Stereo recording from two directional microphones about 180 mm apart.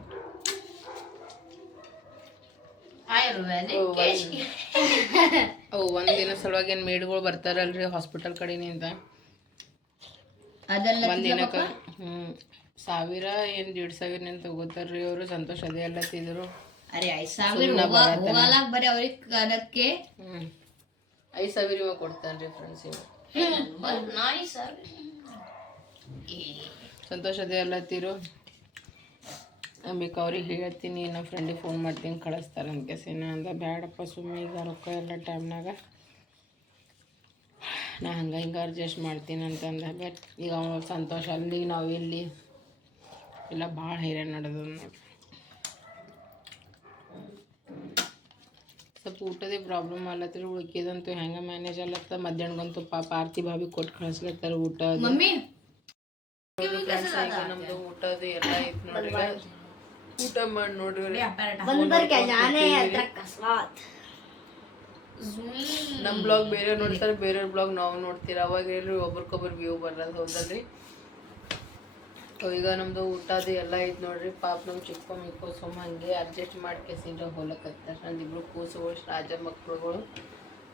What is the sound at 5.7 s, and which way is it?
A woman's voice, centre (ahead or behind).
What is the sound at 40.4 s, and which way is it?
Speech, centre (ahead or behind).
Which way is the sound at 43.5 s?
Centre (ahead or behind).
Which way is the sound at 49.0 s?
5° right (ahead or behind).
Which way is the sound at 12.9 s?
Centre (ahead or behind).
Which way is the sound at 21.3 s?
20° left (ahead or behind).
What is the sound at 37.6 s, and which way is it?
Speech, centre (ahead or behind).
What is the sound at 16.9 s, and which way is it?
A woman's voice, 65° right (ahead or behind).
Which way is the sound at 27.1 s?
Centre (ahead or behind).